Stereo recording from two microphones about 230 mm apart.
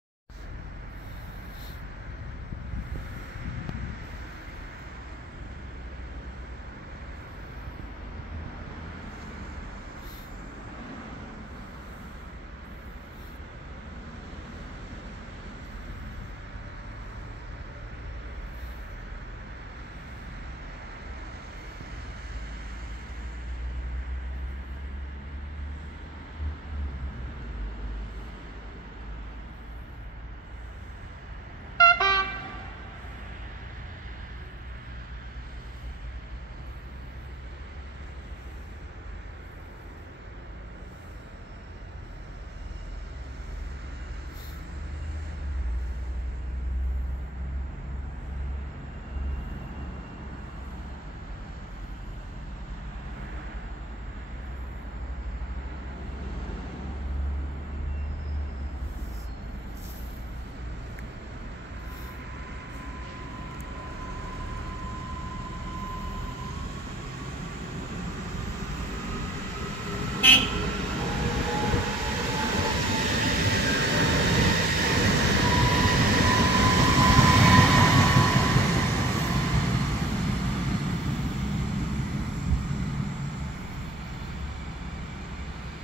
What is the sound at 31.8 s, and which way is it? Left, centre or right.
Vehicle, centre.